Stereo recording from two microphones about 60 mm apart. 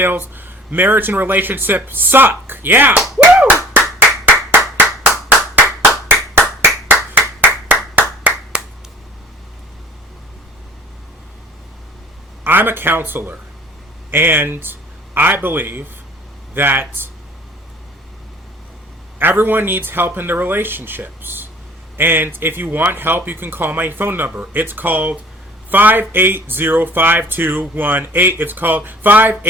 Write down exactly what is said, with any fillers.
Marriage and relationships suck. Yeah. Woo! I'm a counselor, and I believe that everyone needs help in their relationships. And if you want help, you can call my phone number. It's called five eight zero, five two one eight. It's called five eight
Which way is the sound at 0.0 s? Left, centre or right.
Right.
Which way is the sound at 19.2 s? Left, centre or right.
Right.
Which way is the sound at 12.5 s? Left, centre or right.
Right.